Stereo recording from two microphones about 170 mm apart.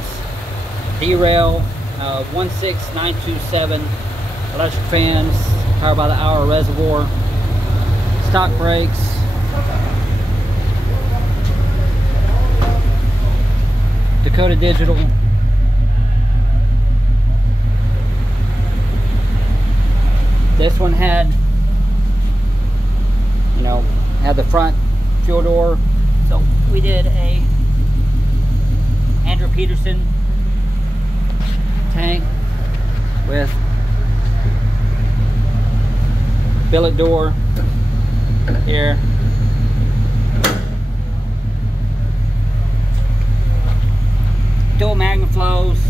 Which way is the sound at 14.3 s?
30° right (ahead or behind).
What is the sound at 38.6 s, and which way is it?
Speech, 30° right (ahead or behind).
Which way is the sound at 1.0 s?
35° right (ahead or behind).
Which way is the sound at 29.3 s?
5° right (ahead or behind).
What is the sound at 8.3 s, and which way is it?
Speech, 30° right (ahead or behind).